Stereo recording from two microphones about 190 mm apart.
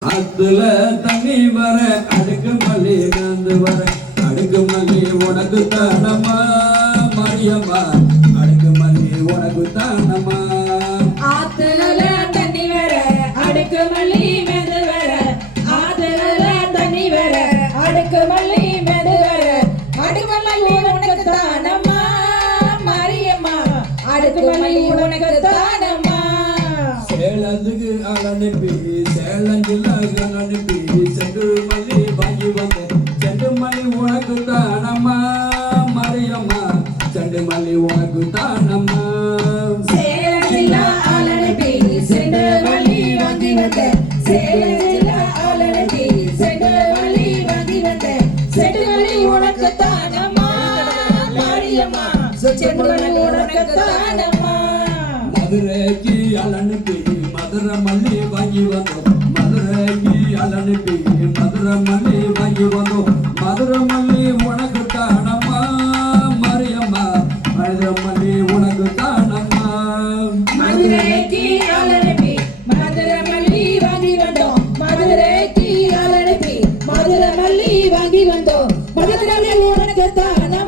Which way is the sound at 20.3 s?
55° left (ahead or behind).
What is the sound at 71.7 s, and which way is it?
Music, 50° left (ahead or behind).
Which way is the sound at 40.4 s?
55° left (ahead or behind).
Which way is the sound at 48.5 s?
55° left (ahead or behind).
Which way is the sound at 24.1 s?
55° left (ahead or behind).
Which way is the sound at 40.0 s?
40° left (ahead or behind).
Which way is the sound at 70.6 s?
55° left (ahead or behind).